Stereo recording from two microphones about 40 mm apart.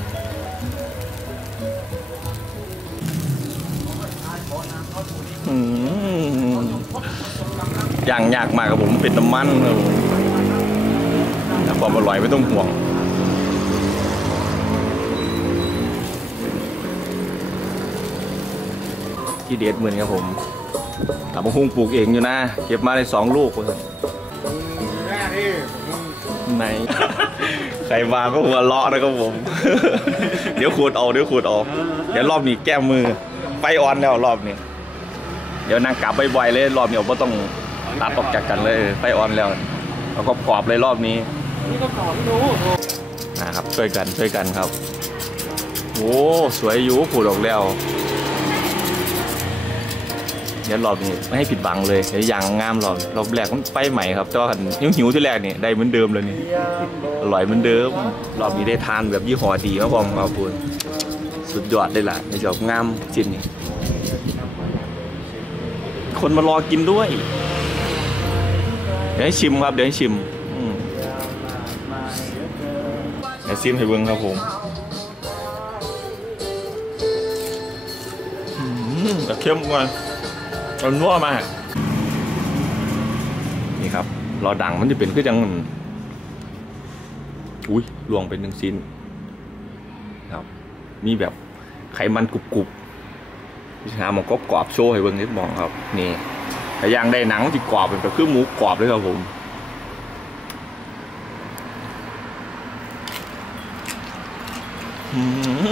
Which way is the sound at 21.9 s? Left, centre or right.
Centre.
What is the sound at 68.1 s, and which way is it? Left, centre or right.
Music, right.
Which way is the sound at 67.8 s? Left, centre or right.
Centre.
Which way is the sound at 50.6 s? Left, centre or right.
Centre.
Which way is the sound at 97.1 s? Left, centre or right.
Centre.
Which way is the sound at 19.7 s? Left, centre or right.
Centre.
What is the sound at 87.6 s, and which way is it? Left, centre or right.
Speech, left.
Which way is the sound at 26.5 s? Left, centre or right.
Centre.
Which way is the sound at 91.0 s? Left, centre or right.
Left.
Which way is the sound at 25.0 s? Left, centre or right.
Right.